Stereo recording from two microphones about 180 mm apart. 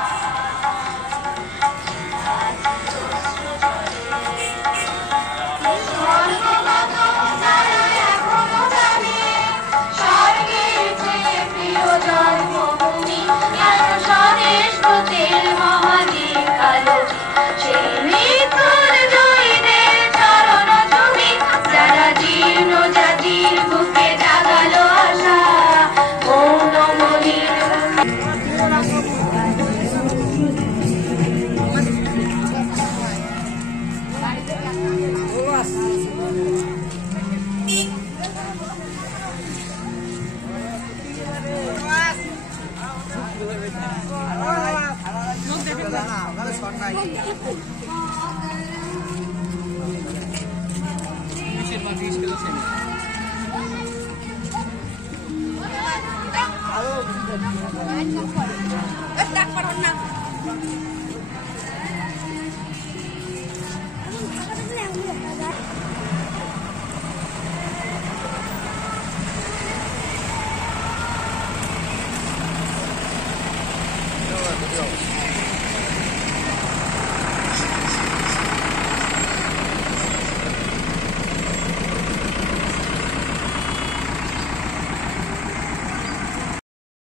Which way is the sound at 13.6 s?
5° right (ahead or behind).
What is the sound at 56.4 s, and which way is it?
Music, 5° right (ahead or behind).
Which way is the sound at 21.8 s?
Centre (ahead or behind).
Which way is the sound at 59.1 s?
25° right (ahead or behind).